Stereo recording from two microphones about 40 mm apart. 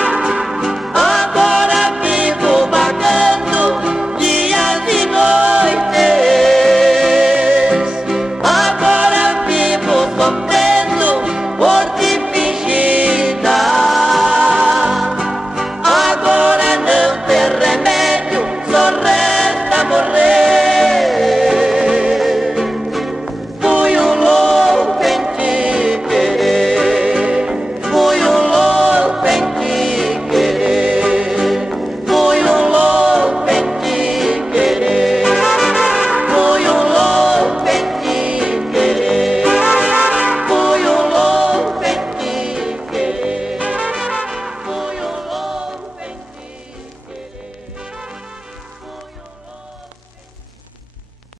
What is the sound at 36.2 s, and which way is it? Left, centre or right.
Music, centre.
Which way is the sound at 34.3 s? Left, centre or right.
Centre.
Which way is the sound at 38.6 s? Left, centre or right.
Centre.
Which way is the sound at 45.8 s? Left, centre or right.
Right.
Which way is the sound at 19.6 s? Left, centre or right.
Centre.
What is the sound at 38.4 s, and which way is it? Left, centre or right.
Music, centre.